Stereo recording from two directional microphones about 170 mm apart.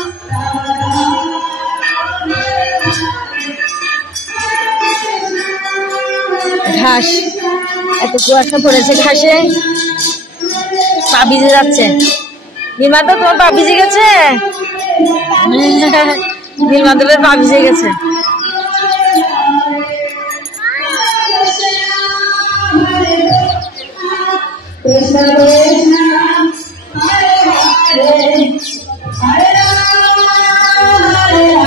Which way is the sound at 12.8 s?
10° left (ahead or behind).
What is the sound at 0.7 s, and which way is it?
Music, centre (ahead or behind).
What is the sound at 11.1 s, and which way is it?
Music, 10° left (ahead or behind).